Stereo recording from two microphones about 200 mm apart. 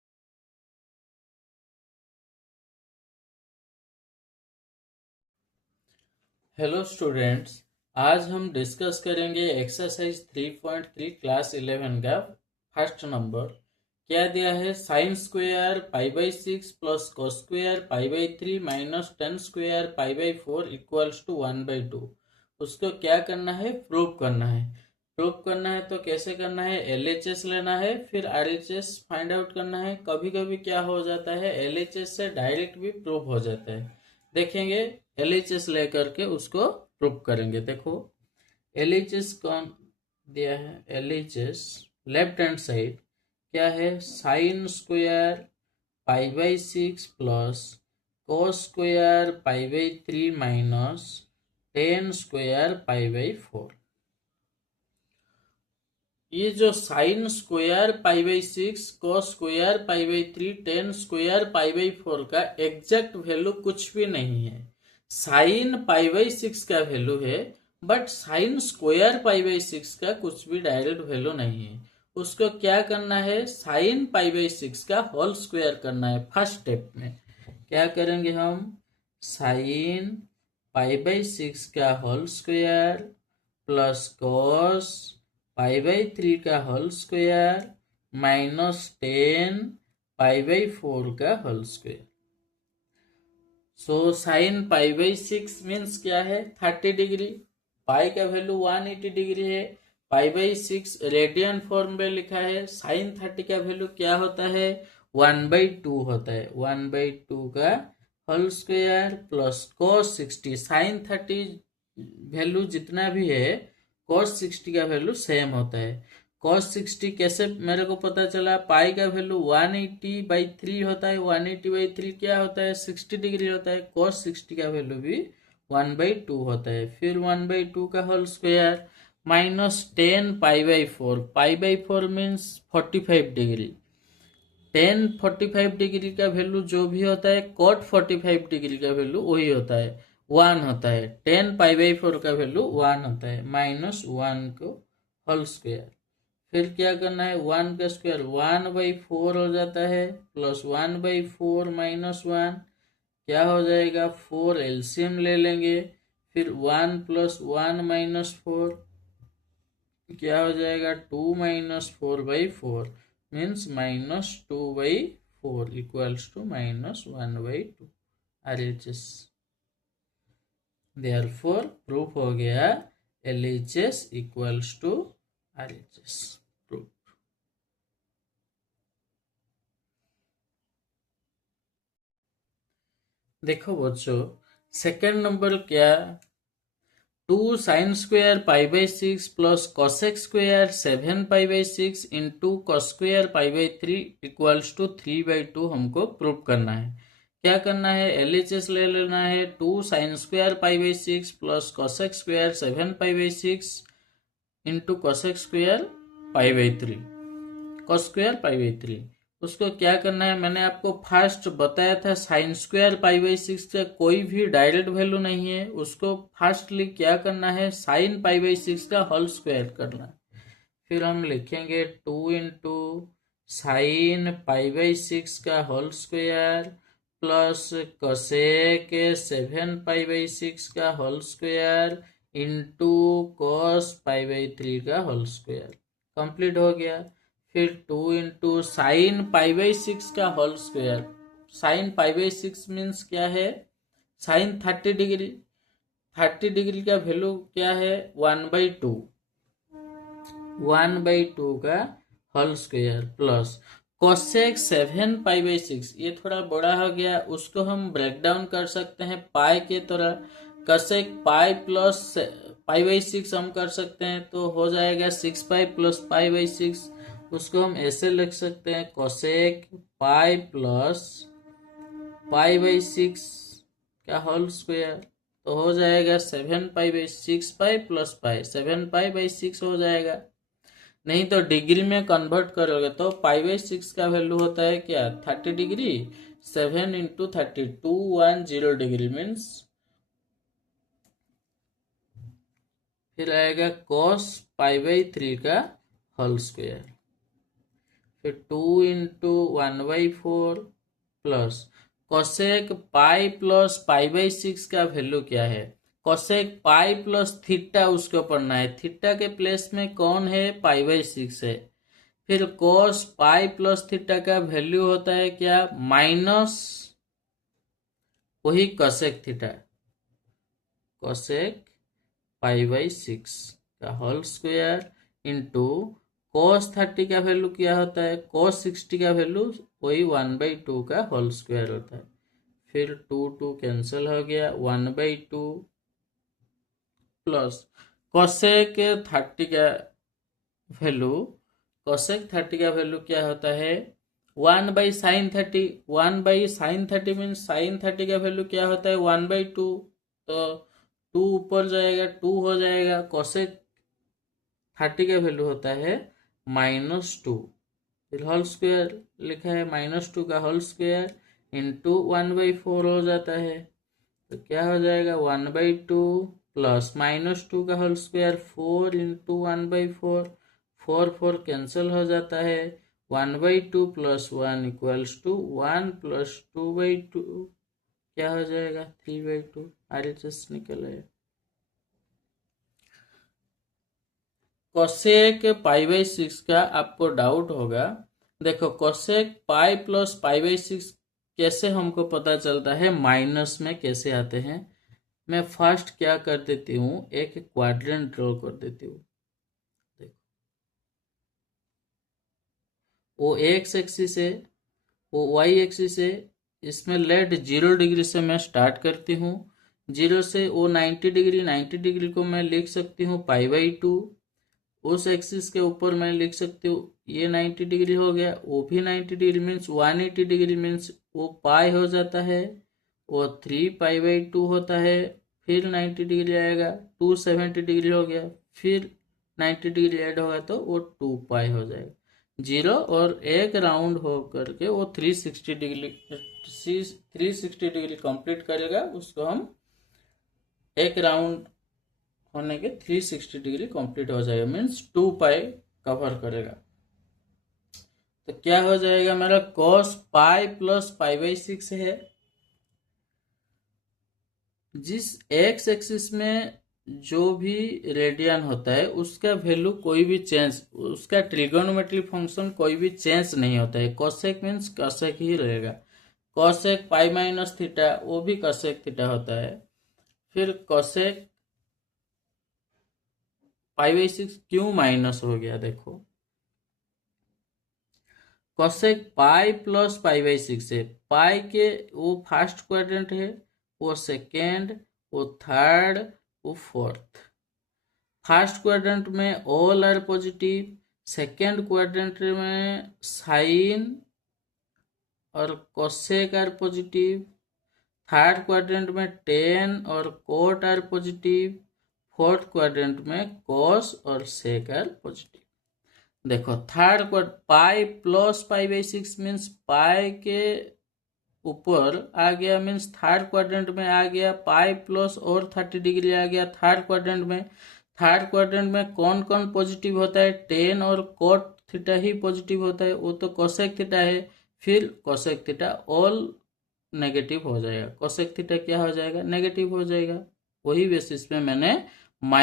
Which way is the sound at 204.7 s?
45° left (ahead or behind).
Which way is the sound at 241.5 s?
25° left (ahead or behind).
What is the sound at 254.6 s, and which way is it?
Speech, 35° left (ahead or behind).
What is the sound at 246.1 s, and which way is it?
Music, 30° left (ahead or behind).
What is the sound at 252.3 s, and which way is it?
Mantra, 55° left (ahead or behind).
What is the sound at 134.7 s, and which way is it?
Speech, 45° left (ahead or behind).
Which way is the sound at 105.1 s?
55° left (ahead or behind).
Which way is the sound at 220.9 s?
55° left (ahead or behind).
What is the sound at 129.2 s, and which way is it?
Speech, 40° left (ahead or behind).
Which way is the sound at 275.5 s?
55° left (ahead or behind).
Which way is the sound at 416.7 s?
55° left (ahead or behind).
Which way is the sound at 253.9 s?
55° left (ahead or behind).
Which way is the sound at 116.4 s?
55° left (ahead or behind).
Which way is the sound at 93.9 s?
60° left (ahead or behind).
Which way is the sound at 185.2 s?
55° left (ahead or behind).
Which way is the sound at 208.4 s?
50° left (ahead or behind).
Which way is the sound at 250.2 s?
55° left (ahead or behind).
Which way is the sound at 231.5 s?
55° left (ahead or behind).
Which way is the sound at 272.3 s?
55° left (ahead or behind).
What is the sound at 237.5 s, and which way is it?
Music, 55° left (ahead or behind).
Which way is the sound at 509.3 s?
45° left (ahead or behind).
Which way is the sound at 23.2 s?
25° left (ahead or behind).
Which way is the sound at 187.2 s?
50° left (ahead or behind).